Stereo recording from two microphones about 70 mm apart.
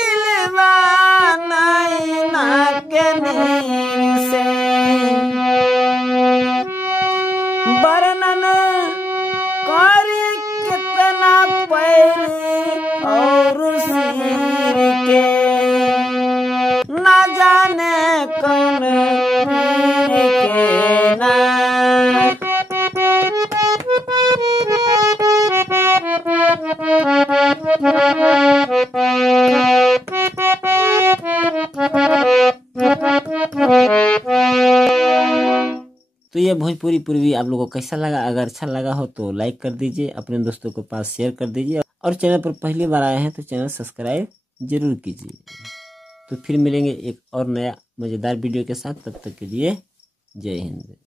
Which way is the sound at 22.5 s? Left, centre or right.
Right.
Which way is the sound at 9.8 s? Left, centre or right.
Centre.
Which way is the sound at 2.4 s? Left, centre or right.
Centre.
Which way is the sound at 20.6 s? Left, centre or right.
Left.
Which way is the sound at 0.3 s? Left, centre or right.
Centre.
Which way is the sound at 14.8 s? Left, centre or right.
Centre.